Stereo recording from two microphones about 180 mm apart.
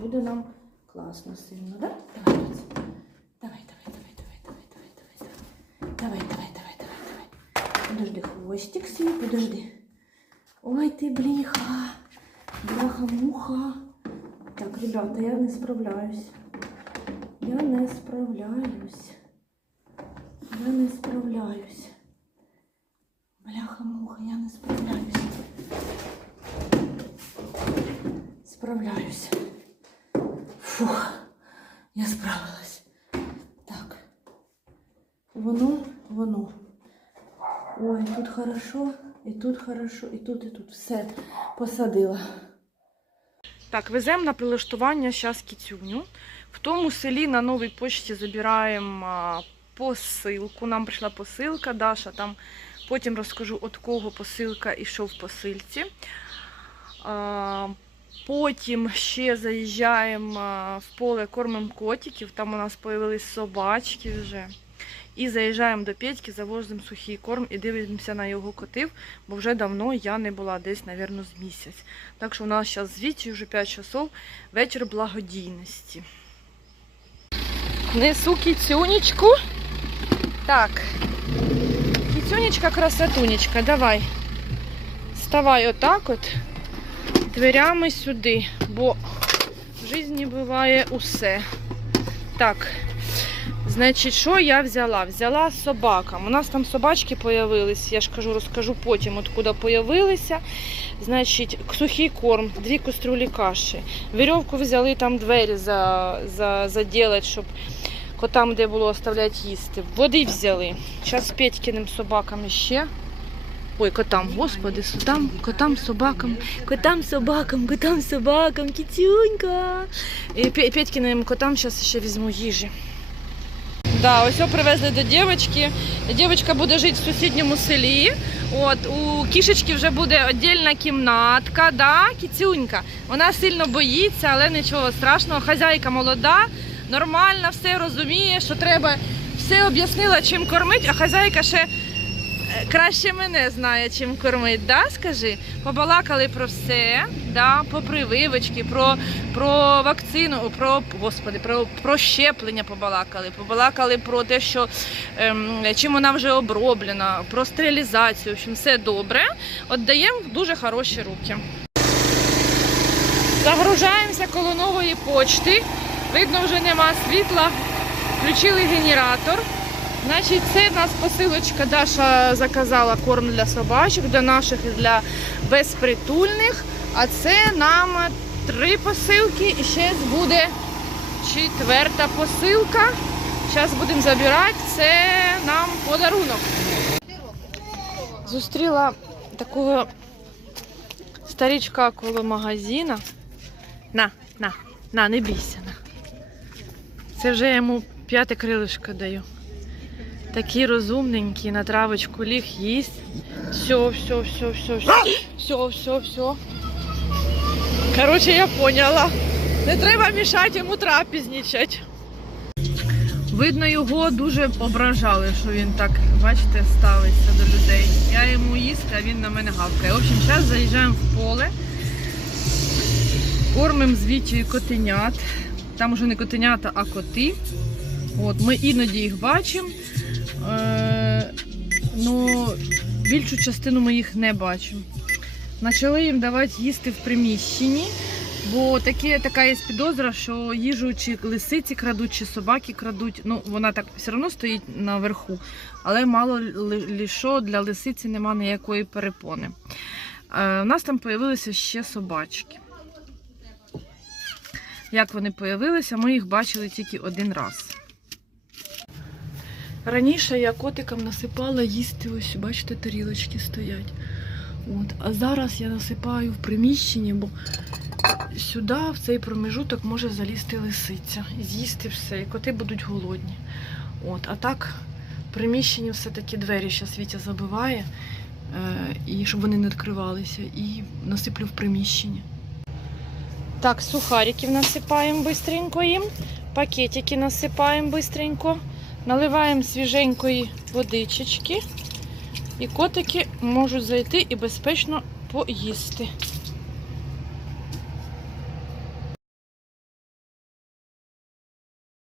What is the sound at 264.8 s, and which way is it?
Speech, 15° left (ahead or behind).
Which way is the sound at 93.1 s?
10° left (ahead or behind).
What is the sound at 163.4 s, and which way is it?
Speech, 5° left (ahead or behind).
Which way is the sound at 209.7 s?
20° left (ahead or behind).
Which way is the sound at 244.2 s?
50° right (ahead or behind).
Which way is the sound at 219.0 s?
5° left (ahead or behind).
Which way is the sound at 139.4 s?
25° left (ahead or behind).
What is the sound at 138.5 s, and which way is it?
Speech, 20° left (ahead or behind).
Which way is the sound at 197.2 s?
5° left (ahead or behind).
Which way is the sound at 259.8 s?
5° left (ahead or behind).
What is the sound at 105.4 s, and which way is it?
Speech, 15° left (ahead or behind).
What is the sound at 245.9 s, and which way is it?
Speech, 15° left (ahead or behind).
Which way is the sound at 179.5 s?
10° right (ahead or behind).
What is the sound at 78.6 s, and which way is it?
Speech, 5° right (ahead or behind).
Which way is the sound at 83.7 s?
10° left (ahead or behind).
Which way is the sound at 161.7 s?
70° right (ahead or behind).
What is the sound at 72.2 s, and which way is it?
Speech, 5° left (ahead or behind).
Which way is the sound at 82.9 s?
5° right (ahead or behind).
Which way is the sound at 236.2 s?
5° left (ahead or behind).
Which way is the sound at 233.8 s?
5° left (ahead or behind).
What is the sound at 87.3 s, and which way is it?
Speech, 5° left (ahead or behind).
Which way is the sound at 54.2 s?
5° left (ahead or behind).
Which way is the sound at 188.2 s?
20° left (ahead or behind).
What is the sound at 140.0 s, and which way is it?
Speech, 10° left (ahead or behind).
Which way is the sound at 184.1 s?
5° left (ahead or behind).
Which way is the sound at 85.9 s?
10° right (ahead or behind).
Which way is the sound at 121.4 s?
25° left (ahead or behind).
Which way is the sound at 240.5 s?
15° left (ahead or behind).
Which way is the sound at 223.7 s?
5° left (ahead or behind).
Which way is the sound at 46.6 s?
5° left (ahead or behind).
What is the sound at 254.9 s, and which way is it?
Speech, 5° left (ahead or behind).